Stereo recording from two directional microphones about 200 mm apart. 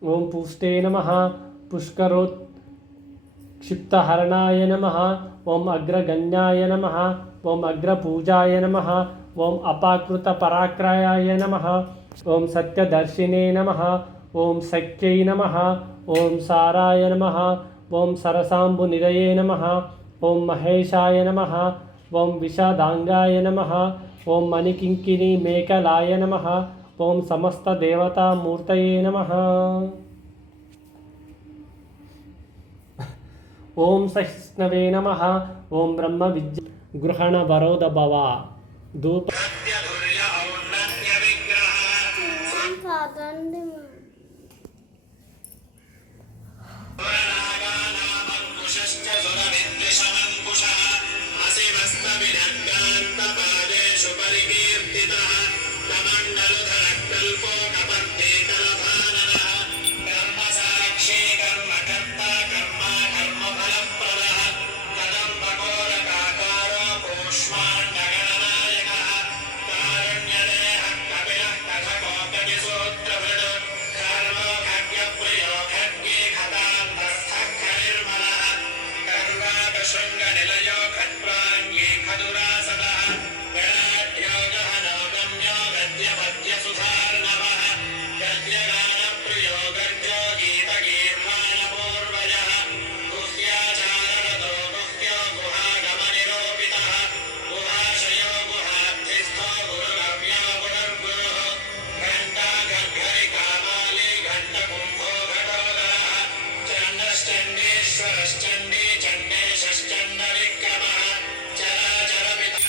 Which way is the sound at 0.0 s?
20° right (ahead or behind).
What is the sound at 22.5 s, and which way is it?
Speech, 25° right (ahead or behind).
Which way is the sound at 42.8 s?
5° left (ahead or behind).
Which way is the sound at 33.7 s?
15° right (ahead or behind).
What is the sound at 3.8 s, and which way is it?
Speech, 20° right (ahead or behind).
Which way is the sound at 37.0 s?
35° right (ahead or behind).